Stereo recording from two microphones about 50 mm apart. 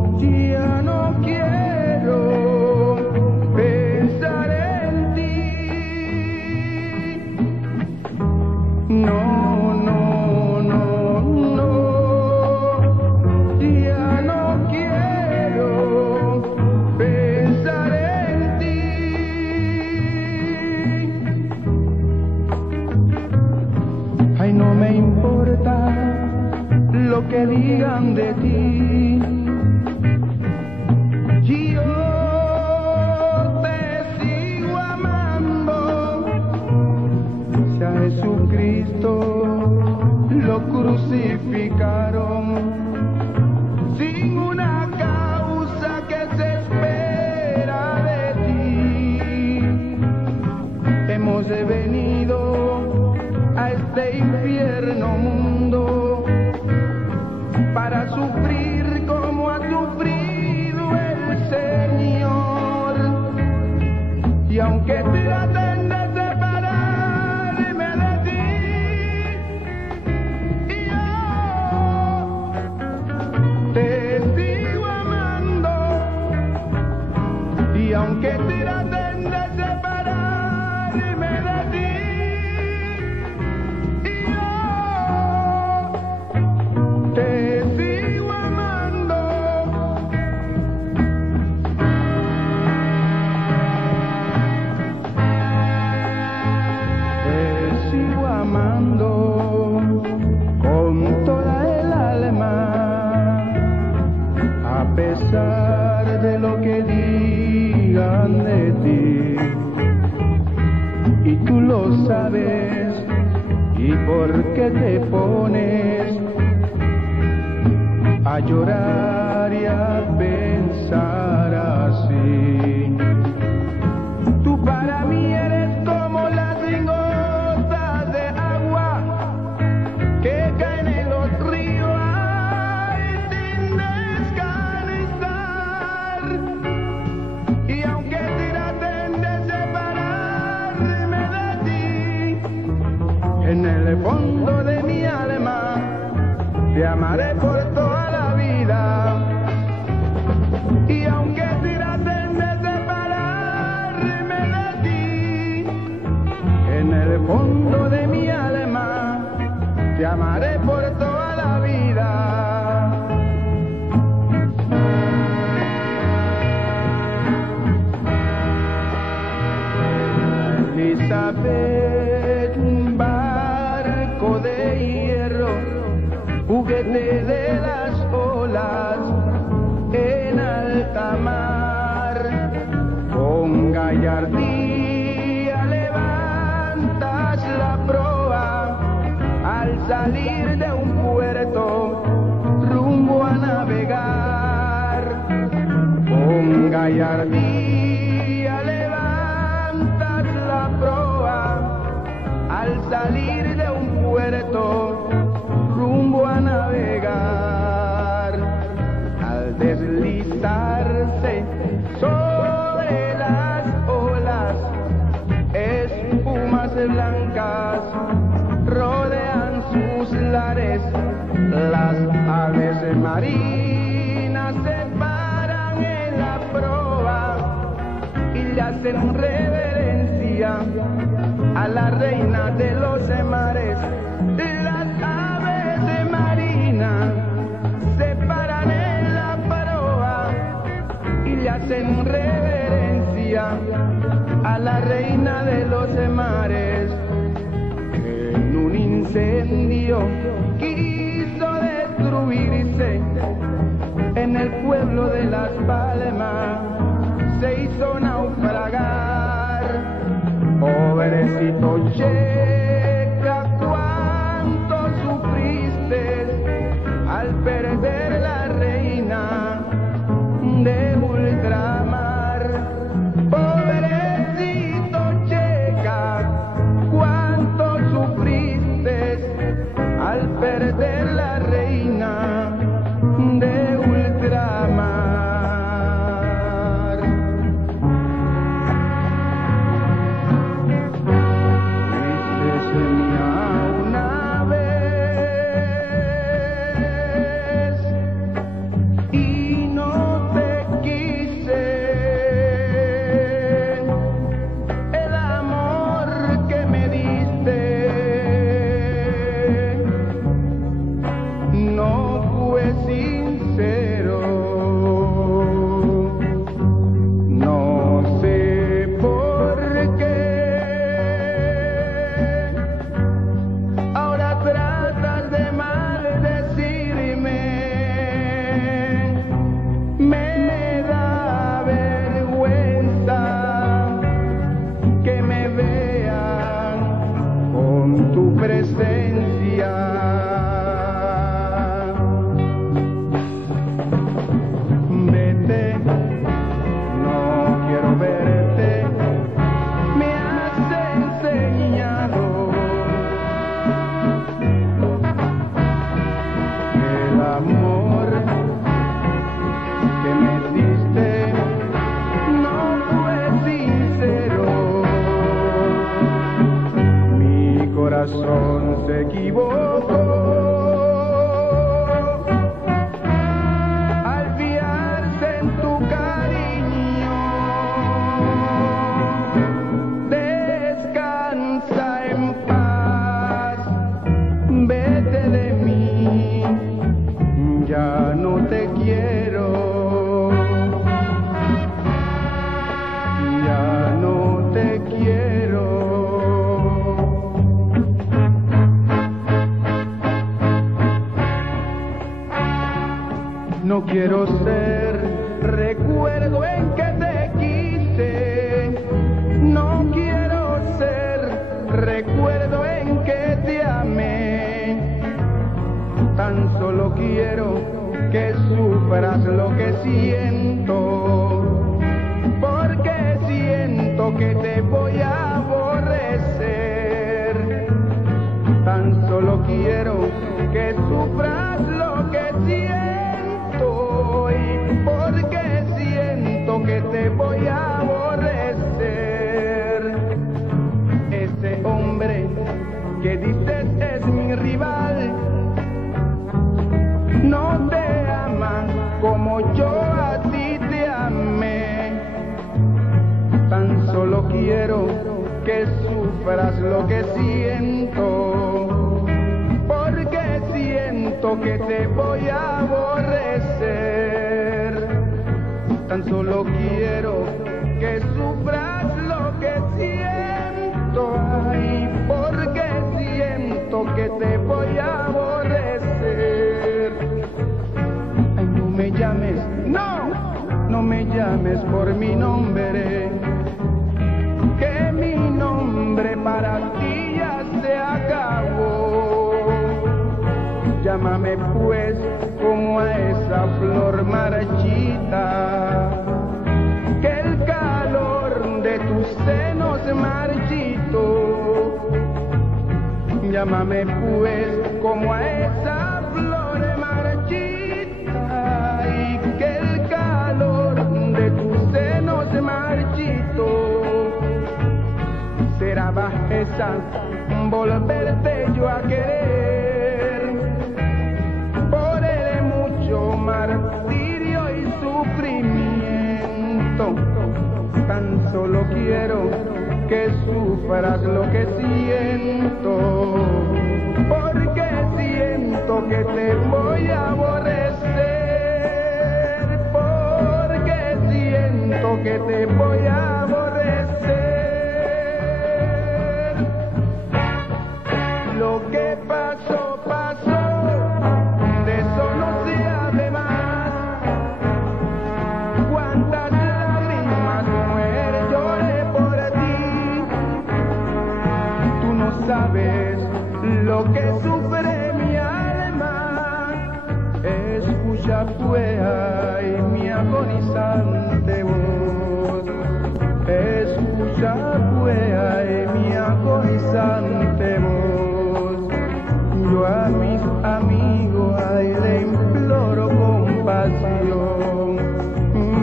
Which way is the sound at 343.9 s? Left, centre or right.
Left.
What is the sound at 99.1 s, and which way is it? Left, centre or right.
Music, left.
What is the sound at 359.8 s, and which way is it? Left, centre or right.
Music, left.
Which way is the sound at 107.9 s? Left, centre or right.
Left.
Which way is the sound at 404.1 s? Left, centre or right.
Left.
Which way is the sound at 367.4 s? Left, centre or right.
Left.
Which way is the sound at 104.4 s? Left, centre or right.
Left.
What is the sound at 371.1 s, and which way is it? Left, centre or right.
Music, left.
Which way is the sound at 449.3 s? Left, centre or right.
Left.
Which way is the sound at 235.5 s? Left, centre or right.
Left.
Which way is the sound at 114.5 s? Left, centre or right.
Left.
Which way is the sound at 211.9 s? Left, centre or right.
Left.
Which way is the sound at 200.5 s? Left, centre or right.
Left.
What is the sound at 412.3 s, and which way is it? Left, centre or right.
Music, left.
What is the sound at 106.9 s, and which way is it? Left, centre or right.
Music, centre.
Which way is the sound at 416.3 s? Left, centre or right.
Left.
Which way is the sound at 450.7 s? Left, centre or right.
Left.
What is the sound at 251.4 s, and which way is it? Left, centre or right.
Music, left.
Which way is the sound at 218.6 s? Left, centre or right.
Left.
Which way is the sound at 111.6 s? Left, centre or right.
Left.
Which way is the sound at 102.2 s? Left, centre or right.
Centre.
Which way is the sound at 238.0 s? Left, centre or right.
Left.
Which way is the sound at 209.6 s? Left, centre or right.
Left.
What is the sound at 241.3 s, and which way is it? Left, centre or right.
Music, left.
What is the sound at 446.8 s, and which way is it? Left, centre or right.
Music, left.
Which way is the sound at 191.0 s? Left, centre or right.
Left.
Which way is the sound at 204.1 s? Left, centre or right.
Left.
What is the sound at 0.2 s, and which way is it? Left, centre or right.
Music, left.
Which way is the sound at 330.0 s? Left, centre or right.
Left.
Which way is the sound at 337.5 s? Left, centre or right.
Left.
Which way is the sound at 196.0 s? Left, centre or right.
Left.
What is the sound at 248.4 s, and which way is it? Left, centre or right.
Music, left.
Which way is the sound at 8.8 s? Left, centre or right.
Left.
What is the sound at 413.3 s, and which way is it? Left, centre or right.
Music, centre.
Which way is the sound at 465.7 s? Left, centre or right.
Centre.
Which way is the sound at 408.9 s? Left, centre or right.
Left.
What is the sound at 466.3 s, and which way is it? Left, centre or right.
Music, centre.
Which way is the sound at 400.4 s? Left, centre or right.
Left.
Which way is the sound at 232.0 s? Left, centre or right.
Left.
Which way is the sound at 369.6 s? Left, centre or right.
Centre.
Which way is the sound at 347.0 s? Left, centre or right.
Left.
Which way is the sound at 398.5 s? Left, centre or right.
Centre.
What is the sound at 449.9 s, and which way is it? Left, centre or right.
Music, centre.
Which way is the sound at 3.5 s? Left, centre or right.
Left.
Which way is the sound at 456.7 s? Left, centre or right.
Centre.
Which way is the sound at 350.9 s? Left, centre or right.
Left.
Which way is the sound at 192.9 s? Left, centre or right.
Centre.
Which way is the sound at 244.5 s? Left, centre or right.
Left.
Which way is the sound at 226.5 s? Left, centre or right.
Left.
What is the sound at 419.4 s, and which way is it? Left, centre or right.
Music, left.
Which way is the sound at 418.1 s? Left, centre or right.
Centre.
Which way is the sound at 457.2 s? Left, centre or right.
Left.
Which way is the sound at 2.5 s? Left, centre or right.
Centre.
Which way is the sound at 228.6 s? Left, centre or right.
Left.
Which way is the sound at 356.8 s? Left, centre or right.
Left.